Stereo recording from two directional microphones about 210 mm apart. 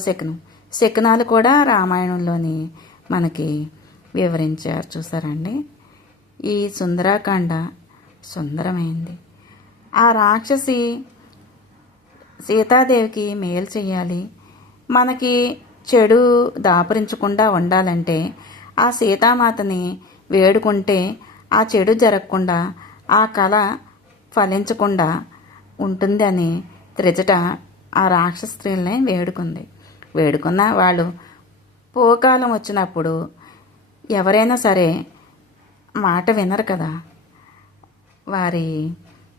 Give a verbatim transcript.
శకునం శకునాలు కూడా రామాయణంలోని మనకి వివరించారు. చూసారండి, ఈ సుందరాకాండ సుందరమైంది. ఆ రాక్షసి సీతాదేవికి మేలు చెయ్యాలి, మనకి చెడు దాపరించకుండా ఉండాలంటే ఆ సీతామాతని వేడుకుంటే ఆ చెడు జరగకుండా ఆ కళ ఫలించకుండా ఉంటుంది అని త్రిజట ఆ రాక్షస స్త్రీలని వేడుకుంది. వేడుకున్న వాళ్ళు పోకాలం వచ్చినప్పుడు ఎవరైనా సరే మాట వినరు కదా, వారి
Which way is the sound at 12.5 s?
20° left (ahead or behind).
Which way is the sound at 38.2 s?
20° left (ahead or behind).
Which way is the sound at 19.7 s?
20° left (ahead or behind).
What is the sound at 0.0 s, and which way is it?
A woman's voice, 20° left (ahead or behind).